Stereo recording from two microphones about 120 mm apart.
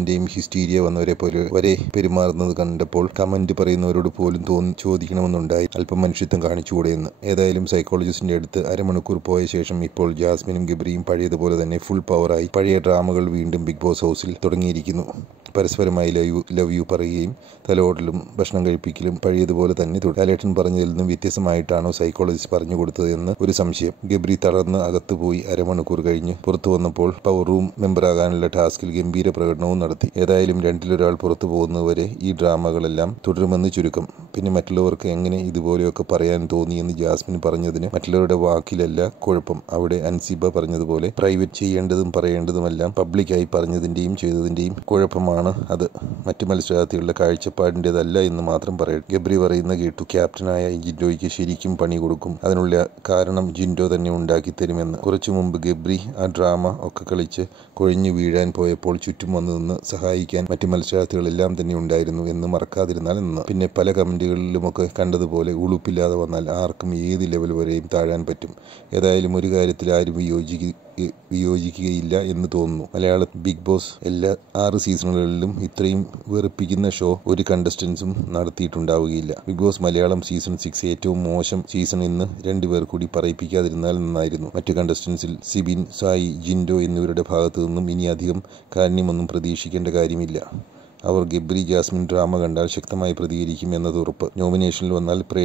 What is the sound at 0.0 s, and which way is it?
Speech, 50° right (ahead or behind).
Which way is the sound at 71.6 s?
50° right (ahead or behind).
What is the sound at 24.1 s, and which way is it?
Speech, 50° right (ahead or behind).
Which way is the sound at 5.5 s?
50° right (ahead or behind).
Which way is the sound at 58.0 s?
55° right (ahead or behind).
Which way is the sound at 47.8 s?
45° right (ahead or behind).